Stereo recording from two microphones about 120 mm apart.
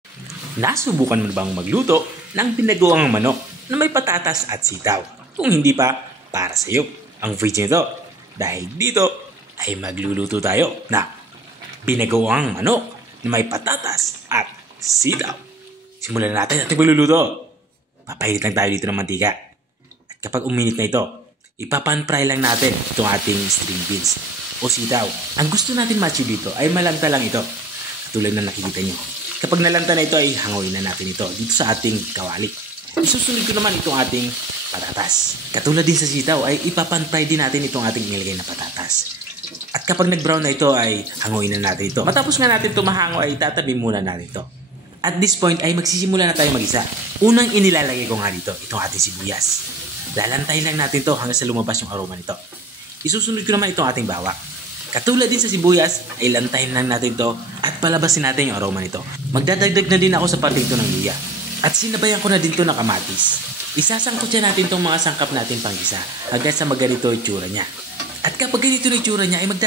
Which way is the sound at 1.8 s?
20° right (ahead or behind).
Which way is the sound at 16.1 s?
20° right (ahead or behind).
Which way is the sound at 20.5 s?
25° right (ahead or behind).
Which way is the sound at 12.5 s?
20° right (ahead or behind).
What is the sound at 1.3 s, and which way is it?
Speech, 10° right (ahead or behind).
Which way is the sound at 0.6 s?
25° right (ahead or behind).